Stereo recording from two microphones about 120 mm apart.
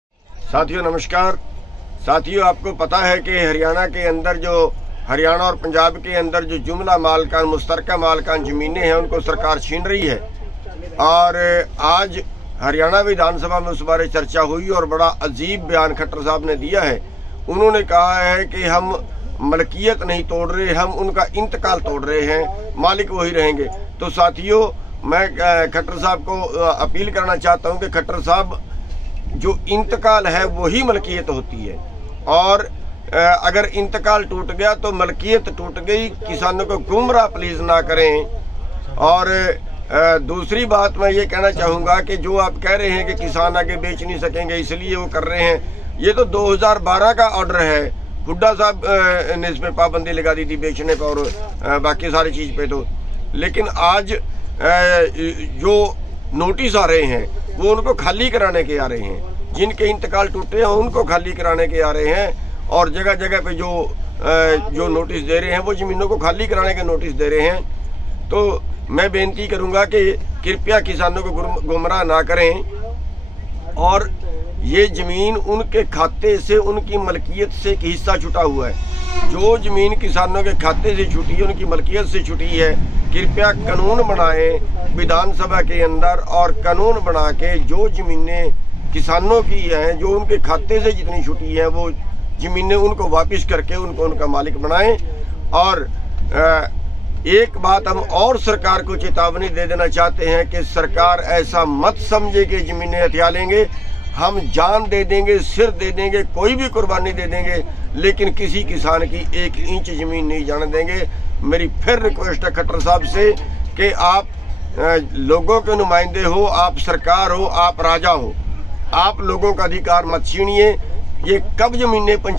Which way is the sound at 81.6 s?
10° right (ahead or behind).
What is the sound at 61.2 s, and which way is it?
A man's voice, 10° right (ahead or behind).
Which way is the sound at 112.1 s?
25° right (ahead or behind).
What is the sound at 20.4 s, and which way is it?
Speech, 20° right (ahead or behind).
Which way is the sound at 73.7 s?
10° right (ahead or behind).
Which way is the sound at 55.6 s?
15° right (ahead or behind).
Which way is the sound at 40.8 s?
20° right (ahead or behind).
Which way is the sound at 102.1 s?
20° right (ahead or behind).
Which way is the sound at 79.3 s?
5° right (ahead or behind).